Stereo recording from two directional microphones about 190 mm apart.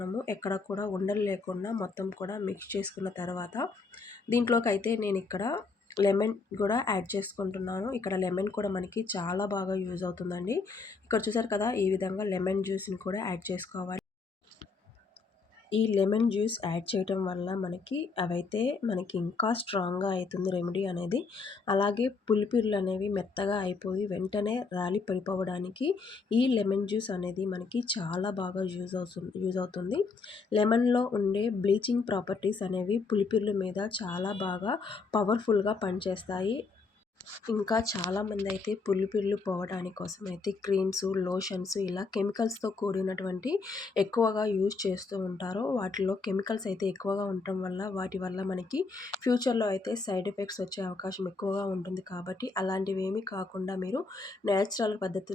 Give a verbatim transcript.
మనము ఎక్కడ కూడా ఉండలు లేకుండా మొత్తం కూడా మిక్స్ చేసుకున్న తర్వాత దీంట్లోకి అయితే నేను ఇక్కడ లెమన్ కూడా యాడ్ చేసుకుంటున్నాను. ఇక్కడ లెమన్ కూడా మనకి చాలా బాగా యూజ్ అవుతుందండి. ఇక్కడ చూసారు కదా, ఈ విధంగా లెమన్ జ్యూస్ని కూడా యాడ్ చేసుకోవాలి. ఈ లెమన్ జ్యూస్ యాడ్ చేయడం వల్ల మనకి అవైతే మనకి ఇంకా స్ట్రాంగ్గా అవుతుంది రెమెడీ అనేది. అలాగే పులిపిర్లు అనేవి మెత్తగా అయిపోయి వెంటనే రాలి పడిపోవడానికి ఈ లెమన్ జ్యూస్ అనేది మనకి చాలా బాగా యూజ్ అవుతుంది యూజ్ అవుతుంది లెమన్లో ఉండే బ్లీచింగ్ ప్రాపర్టీస్ అనేవి పులిపిర్ల మీద చాలా బాగా పవర్ఫుల్గా పనిచేస్తాయి. ఇంకా చాలామంది అయితే పులిపిర్లు పోవడానికి కోసం అయితే క్రీమ్స్, లోషన్స్ ఇలా కెమికల్స్తో కూడినటువంటి ఎక్కువగా యూజ్ చేస్తూ ఉంటారు. వాటిలో కెమికల్స్ అయితే ఎక్కువగా ఉండటం వల్ల వాటి వల్ల మనకి ఫ్యూచర్లో అయితే సైడ్ ఎఫెక్ట్స్ వచ్చే అవకాశం ఎక్కువగా ఉంటుంది. కాబట్టి అలాంటివి ఏమీ కాకుండా మీరు నేచురల్ పద్ధతి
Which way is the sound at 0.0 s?
15° left (ahead or behind).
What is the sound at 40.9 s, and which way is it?
Speech, 15° left (ahead or behind).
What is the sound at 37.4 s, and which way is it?
Speech, 15° left (ahead or behind).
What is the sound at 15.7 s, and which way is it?
Speech, 30° left (ahead or behind).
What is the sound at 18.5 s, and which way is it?
Speech, 30° left (ahead or behind).